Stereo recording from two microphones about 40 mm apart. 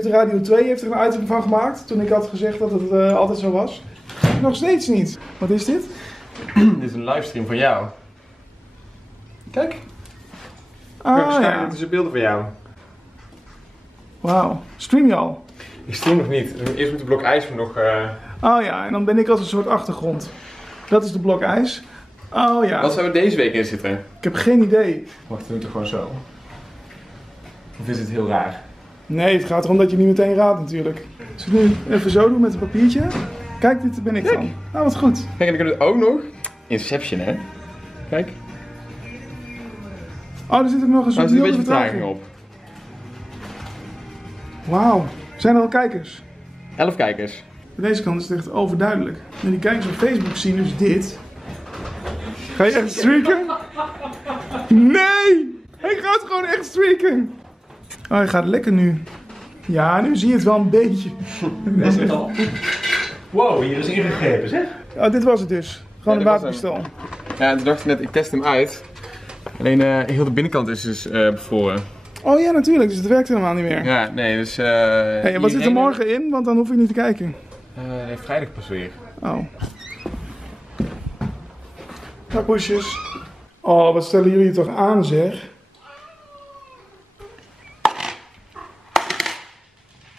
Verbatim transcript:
Radio twee heeft er een item van gemaakt, toen ik had gezegd dat het uh, altijd zo was. Nog steeds niet. Wat is dit? Dit is een livestream van jou. Kijk. Ah, ja. Dit is beelden van jou. Wauw. Stream je al? Ik stream nog niet. Eerst moet de blok ijs nog... Uh... Oh ja, en dan ben ik als een soort achtergrond. Dat is de blok ijs. Oh ja. Wat zou er deze week in zitten? Ik heb geen idee. Wacht, we doen het gewoon zo. Of is het heel raar? Nee, het gaat erom dat je niet meteen raadt natuurlijk. Als ik nu even zo doe met een papiertje. Kijk, dit ben ik Kijk. dan. Nou, wat goed. Kijk, en dan kunnen we het ook nog... Inception, hè? Kijk. Oh, er zit ook nog een soort... Oh, er zit een beetje vertraging op. Wauw. Zijn er al kijkers? Elf kijkers. Aan deze kant is het echt overduidelijk. En die kijkers op Facebook zien dus dit. Ga je echt streaken? Nee! Hij gaat gewoon echt streaken. Oh, hij gaat lekker nu. Ja, nu zie je het wel een beetje. Is het al? Wow, hier is ingegrepen, zeg. Oh, dit was het dus. Gewoon ja, een waterpistool. Ja, toen dacht ik net, ik test hem uit. Alleen uh, heel de binnenkant is dus uh, bevroren. Oh ja, natuurlijk. Dus het werkt helemaal niet meer. Ja, nee, dus... Uh, hey, wat zit er morgen in? Want dan hoef ik niet te kijken. Uh, nee, vrijdag pas weer. Oh. Nou, poesjes. Oh, wat stellen jullie toch aan, zeg.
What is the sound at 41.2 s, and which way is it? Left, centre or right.
A man's voice, centre.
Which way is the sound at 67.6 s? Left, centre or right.
Centre.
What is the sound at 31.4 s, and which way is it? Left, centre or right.
Speech, centre.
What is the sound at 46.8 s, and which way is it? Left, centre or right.
Speech, left.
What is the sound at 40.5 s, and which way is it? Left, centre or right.
Speech, centre.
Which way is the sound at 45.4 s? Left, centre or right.
Centre.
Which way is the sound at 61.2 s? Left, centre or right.
Right.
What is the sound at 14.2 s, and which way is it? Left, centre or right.
Speech, centre.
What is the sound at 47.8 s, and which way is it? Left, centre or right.
A man's voice, centre.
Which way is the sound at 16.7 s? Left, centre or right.
Centre.